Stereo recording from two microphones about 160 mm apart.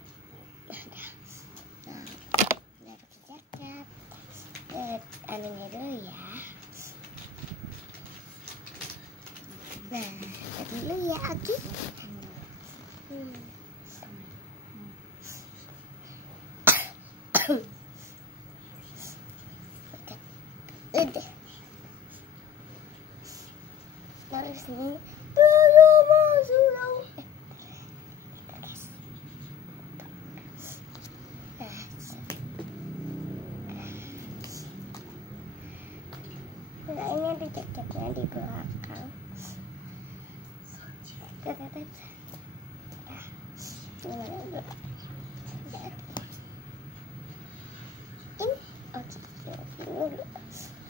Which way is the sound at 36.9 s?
15° right (ahead or behind).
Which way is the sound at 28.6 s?
15° right (ahead or behind).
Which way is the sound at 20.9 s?
20° right (ahead or behind).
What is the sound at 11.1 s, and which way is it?
A child's voice, 15° right (ahead or behind).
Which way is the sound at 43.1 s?
20° right (ahead or behind).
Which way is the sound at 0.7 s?
10° right (ahead or behind).